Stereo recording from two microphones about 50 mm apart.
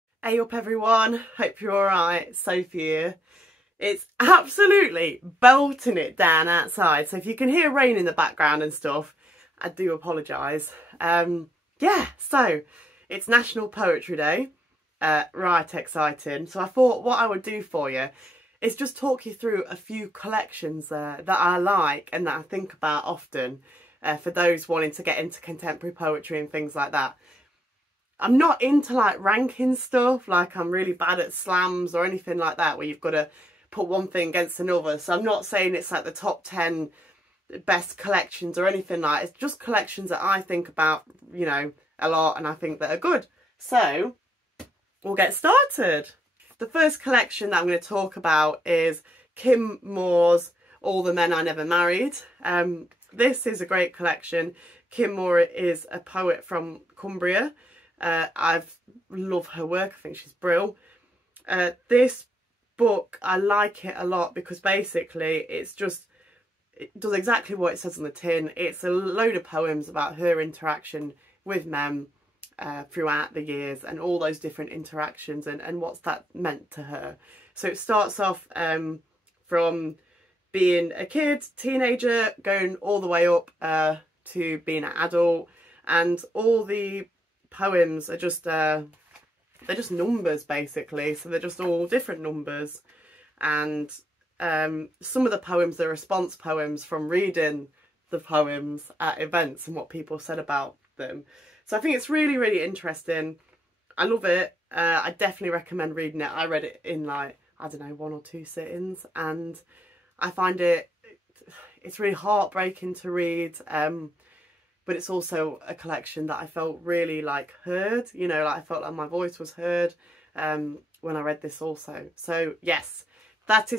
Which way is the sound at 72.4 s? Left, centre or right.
Right.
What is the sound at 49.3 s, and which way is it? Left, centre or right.
Speech, right.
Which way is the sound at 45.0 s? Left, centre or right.
Right.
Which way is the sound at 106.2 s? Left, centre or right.
Centre.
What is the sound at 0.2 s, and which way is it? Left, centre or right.
A woman's voice, right.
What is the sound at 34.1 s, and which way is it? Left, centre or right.
Speech, right.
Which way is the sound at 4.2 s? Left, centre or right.
Right.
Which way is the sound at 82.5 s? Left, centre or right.
Right.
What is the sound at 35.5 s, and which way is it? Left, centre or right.
Speech, right.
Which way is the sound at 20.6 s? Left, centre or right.
Right.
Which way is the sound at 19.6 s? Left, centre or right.
Centre.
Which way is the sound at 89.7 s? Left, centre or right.
Centre.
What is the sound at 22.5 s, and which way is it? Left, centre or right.
Speech, centre.